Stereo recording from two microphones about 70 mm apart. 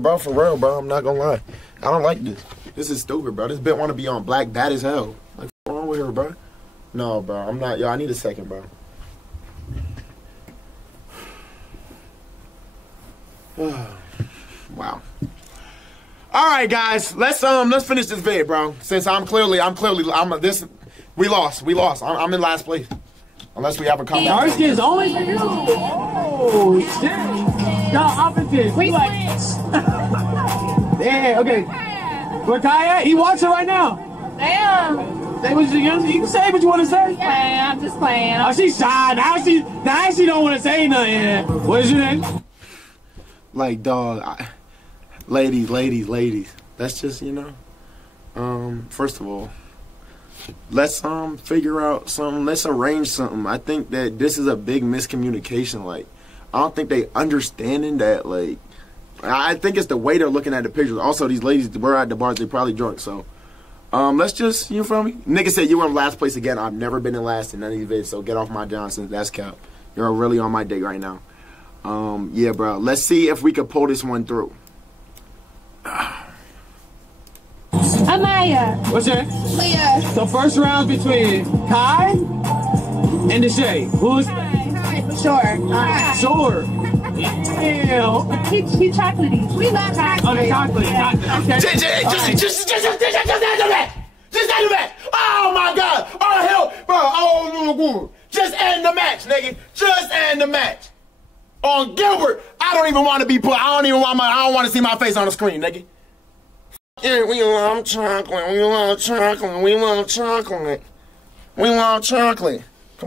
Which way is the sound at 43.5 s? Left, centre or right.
Centre.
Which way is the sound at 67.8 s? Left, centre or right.
Centre.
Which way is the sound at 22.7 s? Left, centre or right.
Centre.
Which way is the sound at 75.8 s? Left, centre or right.
Centre.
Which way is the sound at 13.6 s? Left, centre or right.
Right.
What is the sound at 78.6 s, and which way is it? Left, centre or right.
Speech, right.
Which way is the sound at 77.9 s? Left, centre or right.
Right.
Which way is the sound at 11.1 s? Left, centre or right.
Right.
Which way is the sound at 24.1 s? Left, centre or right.
Right.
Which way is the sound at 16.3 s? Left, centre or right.
Centre.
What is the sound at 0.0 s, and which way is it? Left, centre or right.
Speech, centre.